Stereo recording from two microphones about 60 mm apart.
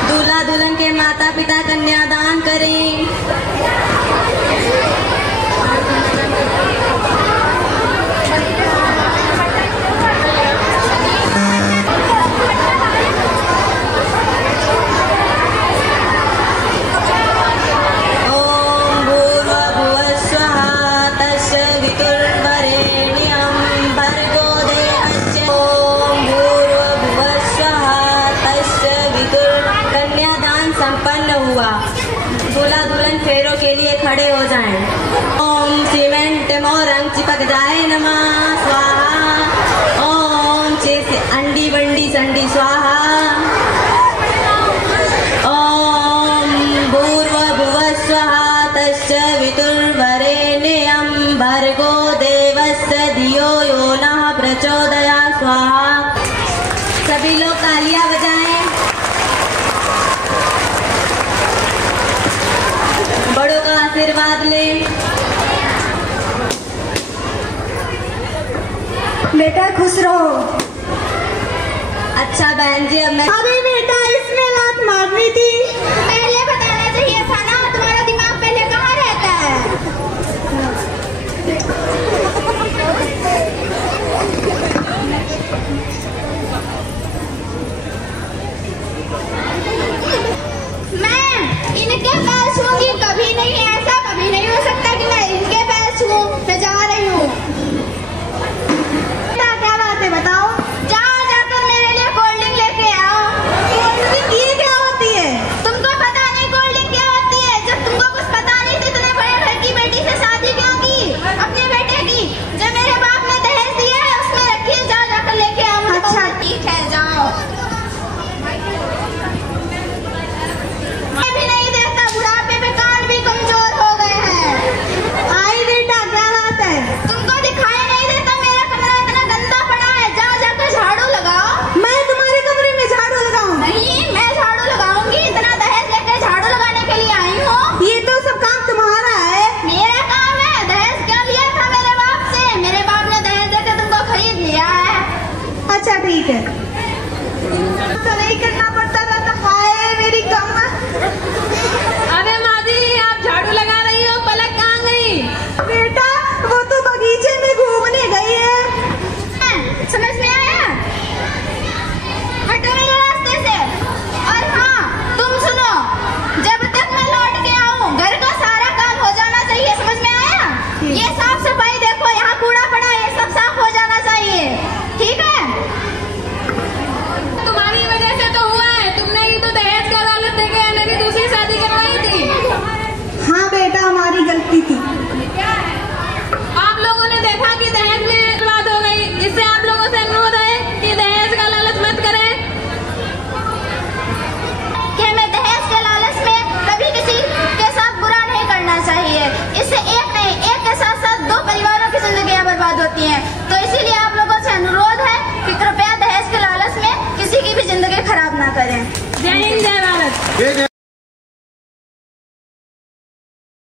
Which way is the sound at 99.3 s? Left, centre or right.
Left.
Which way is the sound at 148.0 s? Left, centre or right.
Left.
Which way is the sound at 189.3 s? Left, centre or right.
Left.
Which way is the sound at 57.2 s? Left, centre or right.
Left.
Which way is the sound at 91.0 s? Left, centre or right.
Left.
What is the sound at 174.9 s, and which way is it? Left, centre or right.
Children playing, left.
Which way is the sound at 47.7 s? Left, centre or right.
Left.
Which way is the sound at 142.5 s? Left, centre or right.
Left.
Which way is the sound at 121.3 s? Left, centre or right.
Left.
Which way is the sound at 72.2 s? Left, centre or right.
Left.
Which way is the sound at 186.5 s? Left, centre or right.
Left.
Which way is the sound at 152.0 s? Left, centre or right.
Left.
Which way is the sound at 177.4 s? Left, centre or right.
Left.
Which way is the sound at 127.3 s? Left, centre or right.
Left.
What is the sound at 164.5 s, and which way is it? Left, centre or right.
Children playing, left.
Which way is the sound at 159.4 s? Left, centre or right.
Left.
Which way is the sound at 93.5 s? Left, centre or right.
Left.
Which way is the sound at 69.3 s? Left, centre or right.
Left.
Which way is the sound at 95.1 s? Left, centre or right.
Left.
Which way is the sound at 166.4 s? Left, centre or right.
Left.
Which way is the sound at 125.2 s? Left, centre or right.
Left.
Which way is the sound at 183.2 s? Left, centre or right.
Left.